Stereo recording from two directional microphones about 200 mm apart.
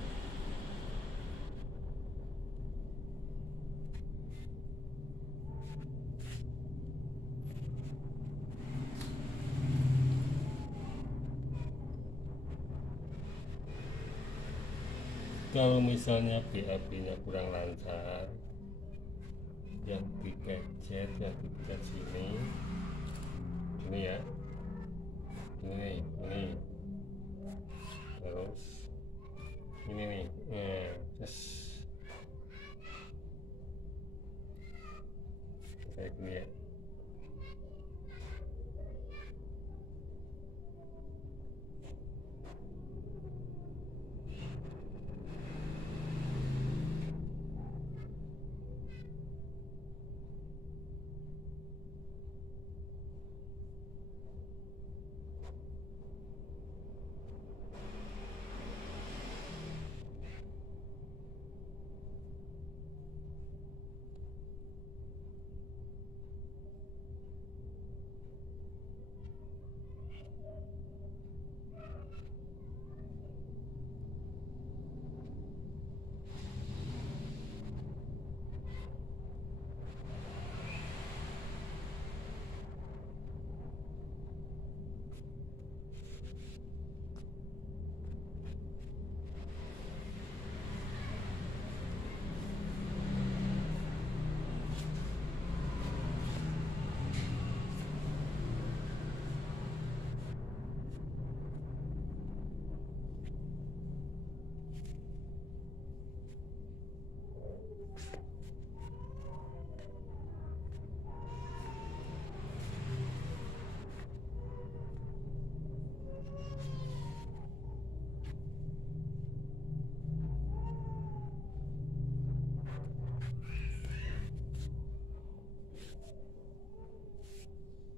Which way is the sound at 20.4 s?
35° left (ahead or behind).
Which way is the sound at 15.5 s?
35° left (ahead or behind).